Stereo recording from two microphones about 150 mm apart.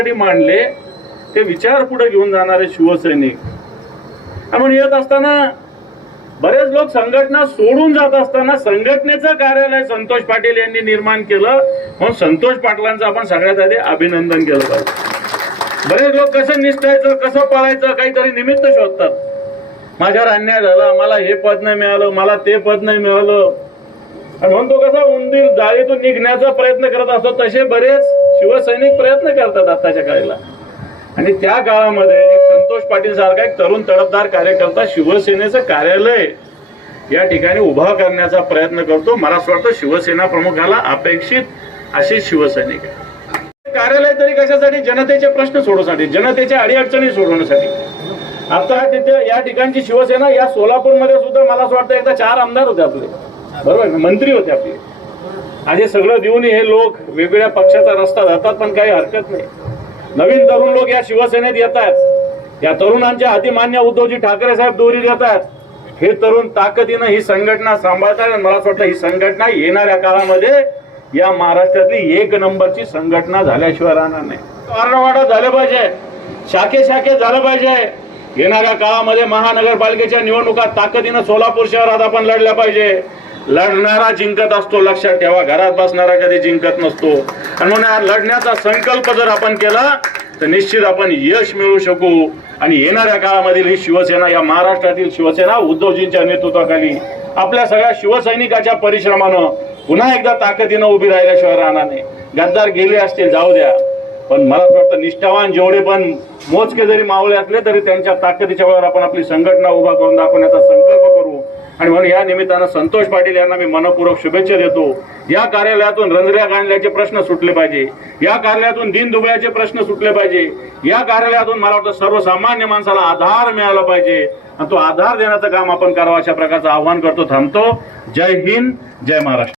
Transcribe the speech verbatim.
मांडले ते विचार पुढे घेऊन जाणारे शिवसैनिक आपण येत असताना बरेच लोक संघटना सोडून जात असताना संघटनेचं कार्यालय संतोष पाटील यांनी निर्माण केलं म्हणून संतोष पाटलांचं आपण सगळ्यात आधी अभिनंदन केलं पाहिजे। बरेच लोक कसं निसटायचं कसं पळायचं काहीतरी निमित्त शोधतात। माझ्यावर अन्याय झाला, मला हे पद नाही मिळालं, मला ते पद नाही मिळालं आणि म्हणतो कसा उंदीर जाळीतून निघण्याचा प्रयत्न करत असतो तसे बरेच शिवसैनिक प्रयत्न करतात आताच्या काळाला। आणि त्या काळामध्ये संतोष पाटील सारखा एक तरुण तडफदार कार्यकर्ता शिवसेनेचं कार्यालय या ठिकाणी उभा करण्याचा प्रयत्न करतो। मला असं वाटतं शिवसेना प्रमुखाला अपेक्षित असे शिवसैनिक आहे। कार्यालय तरी कशासाठी? जनतेचे प्रश्न सोडवण्यासाठी, जनतेच्या अडीअडचणी सोडवण्यासाठी। आता तिथे या ठिकाणची शिवसेना या सोलापूरमध्ये सुद्धा मला असं वाटतं एकदा चार आमदार होते आपले, बरोबर, मंत्री होते आपले। आज हे सगळं देऊन हे लोक वेगवेगळ्या पक्षाचा रस्ता धरतात पण काही हरकत नाही। नवीन तरुण लोक या शिवसेनेत येत आहेत, या तरुणांच्या हाती मान्य उद्धवजी ठाकरे साहेब दोरी देत आहेत। हे तरुण ताकदीनं ही संघटना सांभाळतात आणि मला असं वाटतं ही संघटना येणाऱ्या काळामध्ये या महाराष्ट्रातली एक नंबरची संघटना झाल्याशिवाय राहणार नाही। वारंवार झालं पाहिजे, शाखे शाखे झालं पाहिजे। येणाऱ्या काळामध्ये महानगरपालिकेच्या निवडणुका ताकदीनं सोलापूर शहरात आपण लढल्या पाहिजे। लढणारा जिंकत असतो, लक्षात ठेवा, घरात बसणारा कधी जिंकत नसतो। आणि म्हणून लढण्याचा संकल्प जर आपण केला तर निश्चित आपण यश मिळवू शकू। आणि येणाऱ्या काळामधील ही शिवसेना, या महाराष्ट्रातील शिवसेना उद्धवजींच्या नेतृत्वाखाली आपल्या सगळ्या शिवसैनिकाच्या परिश्रमानं पुन्हा एकदा ताकदीनं उभी राहिल्याशिवाय राहणार नाही। गद्दार गेले असतील जाऊ द्या, पण मला असं वाटतं निष्ठावान जेवढे पण मोजके जरी मावळे असले तरी त्यांच्या ताकदीच्या वर आपण आपली संघटना उभा करून दाखवण्याचा संकल्प करू। आणि म्हणून या निमित्तानं संतोष पाटील यांना मी मनपूर्वक शुभेच्छा देतो। या कार्यालयातून रंजऱ्या गांडल्याचे प्रश्न सुटले पाहिजे, या कार्यालयातून दीनदुबळ्याचे प्रश्न सुटले पाहिजे, या कार्यालयातून मला वाटतं सर्वसामान्य माणसाला आधार मिळाला पाहिजे आणि तो आधार देण्याचं काम आपण करावं अशा प्रकारचं आवाहन करतो। थांबतो। जय हिंद, जय महाराष्ट्र।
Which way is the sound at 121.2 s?
30° left (ahead or behind).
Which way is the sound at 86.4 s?
45° left (ahead or behind).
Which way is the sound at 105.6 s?
25° left (ahead or behind).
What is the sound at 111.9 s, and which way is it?
A man's voice, 60° left (ahead or behind).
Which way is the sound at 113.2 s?
65° left (ahead or behind).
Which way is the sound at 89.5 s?
35° left (ahead or behind).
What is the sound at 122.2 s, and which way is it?
A man's voice, 45° left (ahead or behind).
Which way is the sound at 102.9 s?
25° left (ahead or behind).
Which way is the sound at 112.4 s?
40° left (ahead or behind).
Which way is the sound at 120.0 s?
50° left (ahead or behind).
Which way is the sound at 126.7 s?
25° left (ahead or behind).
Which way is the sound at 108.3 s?
15° left (ahead or behind).